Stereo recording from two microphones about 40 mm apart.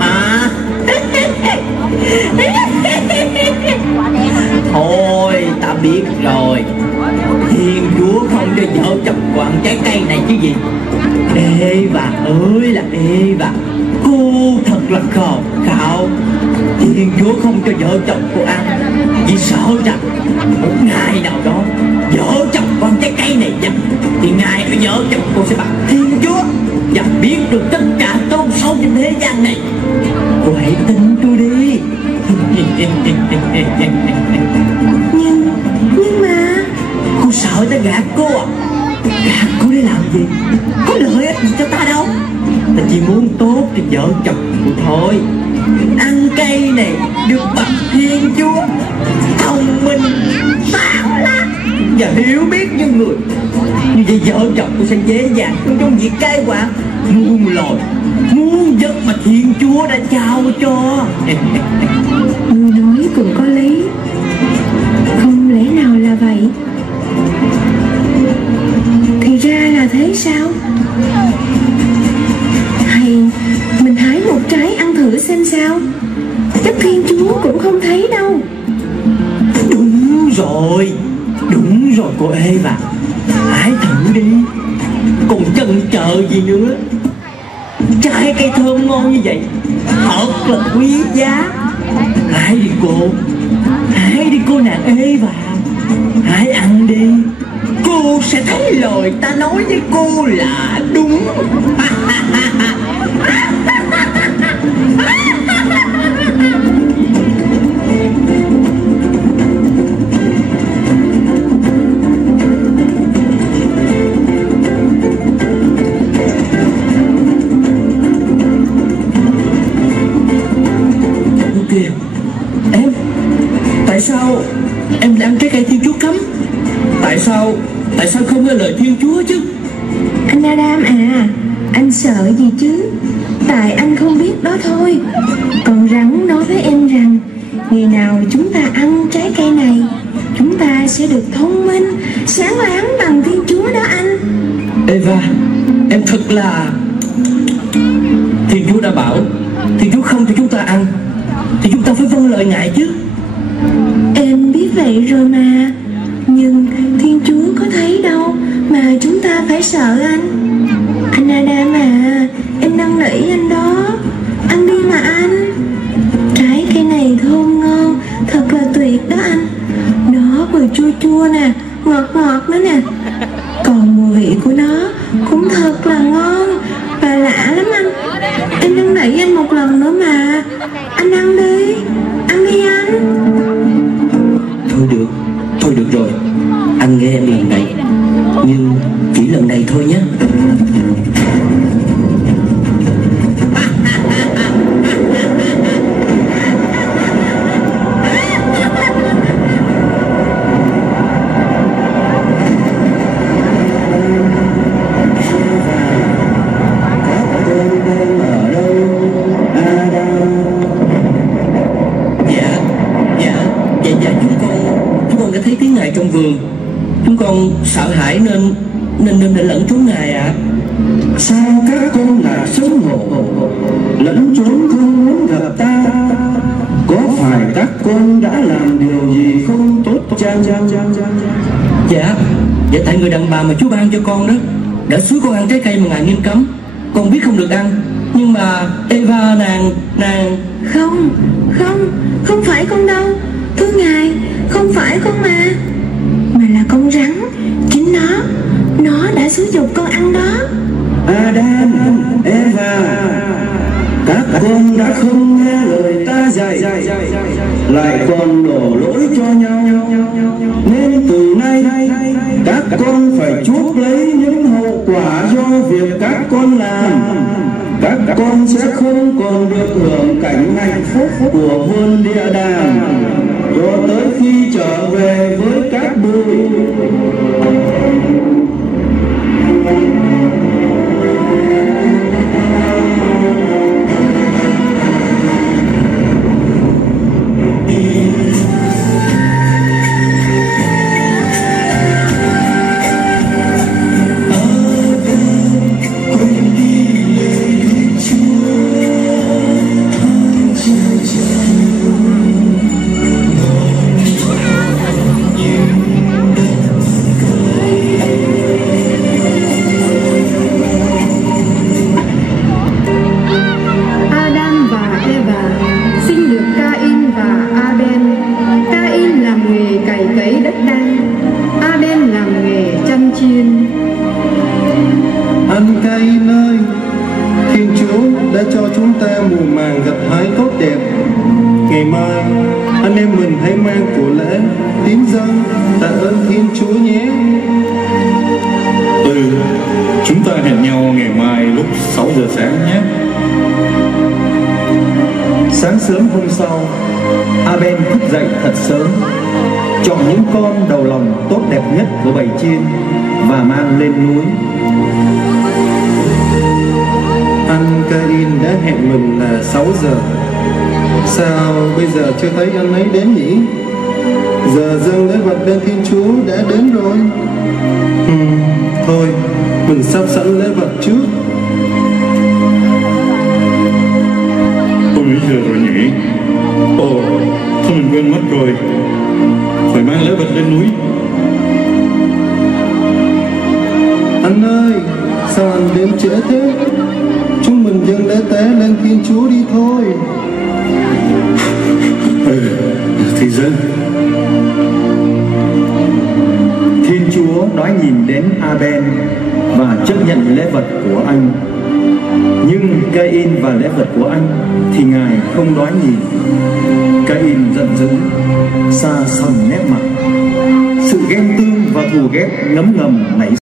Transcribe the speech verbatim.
Thôi ta biết rồi, Thiên Chúa không cho vợ chồng quặng trái cây này chứ gì. Eva ơi là Eva, cô thật là khờ khạo. Thiên Chúa không cho vợ chồng cô ăn vì sợ rằng một ngày nào đó vợ chồng con trái cây này dặn thì ngày đó vợ chồng cô sẽ bằng Thiên Chúa và biết được tất cả tốt xấu trên thế gian này. Cô hãy tin tôi đi. Nhưng Nhưng mà cô sợ ta gạt cô à? Gạt cô để làm gì? Có lợi ích gì cho ta đâu. Ta chỉ muốn tốt cho vợ chồng cô thôi. Ăn cây này được bằng Thiên Chúa thông minh, sáng láng và hiểu biết như người. Như vậy vợ chồng tôi sẽ dễ dàng trong công việc cai quản muôn loài, muôn vật mà Thiên Chúa đã trao cho. Người nói cũng có lý, không lẽ nào là vậy? Thì ra là thế sao? Hay mình hái một trái ăn thử xem sao? Chắc Thiên Chúa cũng không thấy đâu. Đúng rồi, đúng rồi cô Eva, hãy thử đi, còn chần chờ gì nữa. Trái cây thơm ngon như vậy thật là quý giá. Hãy đi cô, hãy đi cô nàng Eva, hãy ăn đi. Cô sẽ thấy lời ta nói với cô là đúng. Kìa, em, tại sao em lại ăn trái cây Thiên Chúa cấm? Tại sao, tại sao không nghe lời Thiên Chúa chứ? Anh Adam à, anh sợ gì chứ? Tại anh không biết đó thôi. Còn rắn nói với em rằng ngày nào chúng ta ăn trái cây này, chúng ta sẽ được thông minh, sáng láng bằng Thiên Chúa đó anh. Eva, em thật là... Thiên Chúa đã bảo Thiên Chúa không cho chúng ta ăn thì chúng ta phải vâng lời Ngài chứ. Em biết vậy rồi mà, nhưng Thiên Chúa có thấy đâu mà chúng ta phải sợ anh. Anh Adam à, em năn nỉ anh đó, ăn đi mà anh. Trái cây này thơm ngon, thật là tuyệt đó anh. Nó vừa chua chua nè, ngọt ngọt nữa nè. Còn mùi vị của nó cũng thật là ngon và lạ lắm anh. Em năn nỉ anh một lần nữa mà, anh ăn đi, ăn đi anh. Thôi được, thôi được rồi, anh nghe em lần này, nhưng chỉ lần này thôi nhé. Trong vườn Chúng con sợ hãi nên nên nên phải lẫn trốn Ngài ạ. À. Sao các con là sống ngộ lẫn trốn không muốn gặp ta? Có phải các con đã làm điều gì không tốt chăng? Dạ, dạ tại người đàn bà mà Chúa ban cho con đó đã xúi con ăn trái cây mà Ngài nghiêm cấm. Con biết không được ăn, nhưng mà Eva nàng nàng không không không phải con đâu, thưa Ngài, không phải con mà mà là con rắn. Chính nó nó đã xúi giục con ăn đó. Adam, Eva, các con đã không nghe lời ta dạy, lại còn đổ lỗi cho nhau, nên từ nay các con phải chuốc lấy những hậu quả do việc các con làm. Các con sẽ không còn được hưởng cảnh hạnh phúc của vườn địa đàng cho tới khi trở về với các bụi. Sáng sớm hôm sau, Abel thức dậy thật sớm, chọn những con đầu lòng tốt đẹp nhất của bầy chiên và mang lên núi. Anh Cain đã hẹn mình là sáu giờ. Sao bây giờ chưa thấy anh ấy đến nhỉ? Giờ dâng lễ vật lên Thiên Chúa đã đến rồi. Ừ, thôi, mình sắp sẵn lễ vật trước. Mấy giờ rồi nhỉ? Ồ, thôi mình quên mất rồi. Phải mang lễ vật lên núi. Anh ơi, sao anh đến trễ thế? Chúng mình dâng lễ tế lên Thiên Chúa đi thôi. Ừ, thì dâng. Thiên Chúa nói nhìn đến Abel và chấp nhận lễ vật của anh. Nhưng Cain và lễ vật của anh thì Ngài không nói nhìn. Cain giận dữ, xa sầm nét mặt. Sự ghen tương và thù ghét ngấm ngầm nảy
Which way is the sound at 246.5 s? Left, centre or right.
Left.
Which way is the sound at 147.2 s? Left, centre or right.
Left.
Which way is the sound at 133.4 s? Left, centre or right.
Left.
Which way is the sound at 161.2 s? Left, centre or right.
Left.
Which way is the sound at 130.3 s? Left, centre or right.
Left.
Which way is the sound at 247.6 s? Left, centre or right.
Left.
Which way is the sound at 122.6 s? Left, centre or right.
Left.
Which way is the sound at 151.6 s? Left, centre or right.
Left.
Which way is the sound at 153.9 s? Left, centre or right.
Left.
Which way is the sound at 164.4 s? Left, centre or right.
Left.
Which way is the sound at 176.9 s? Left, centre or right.
Left.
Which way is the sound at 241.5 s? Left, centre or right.
Left.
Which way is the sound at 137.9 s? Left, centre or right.
Left.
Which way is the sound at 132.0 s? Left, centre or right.
Left.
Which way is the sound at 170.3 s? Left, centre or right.
Left.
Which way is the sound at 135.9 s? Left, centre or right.
Left.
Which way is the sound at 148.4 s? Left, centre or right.
Left.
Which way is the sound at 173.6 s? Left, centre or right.
Left.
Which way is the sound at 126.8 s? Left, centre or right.
Left.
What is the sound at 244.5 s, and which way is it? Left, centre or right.
Speech, left.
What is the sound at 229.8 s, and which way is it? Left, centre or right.
A man's voice, left.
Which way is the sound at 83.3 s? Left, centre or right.
Left.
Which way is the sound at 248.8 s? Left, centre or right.
Left.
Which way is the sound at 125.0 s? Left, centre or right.
Left.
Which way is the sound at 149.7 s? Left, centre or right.
Left.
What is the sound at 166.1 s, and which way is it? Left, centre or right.
Music, left.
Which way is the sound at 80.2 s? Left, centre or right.
Left.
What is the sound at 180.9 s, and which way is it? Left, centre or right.
Music, left.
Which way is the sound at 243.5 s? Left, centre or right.
Left.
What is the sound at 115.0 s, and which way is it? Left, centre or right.
Music, left.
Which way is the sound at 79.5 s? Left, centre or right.
Left.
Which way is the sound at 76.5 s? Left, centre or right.
Left.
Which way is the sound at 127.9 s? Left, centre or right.
Left.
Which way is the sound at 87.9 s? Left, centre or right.
Left.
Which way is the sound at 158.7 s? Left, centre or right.
Left.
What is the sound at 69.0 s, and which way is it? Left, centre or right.
Music, left.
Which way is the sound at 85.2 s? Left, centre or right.
Left.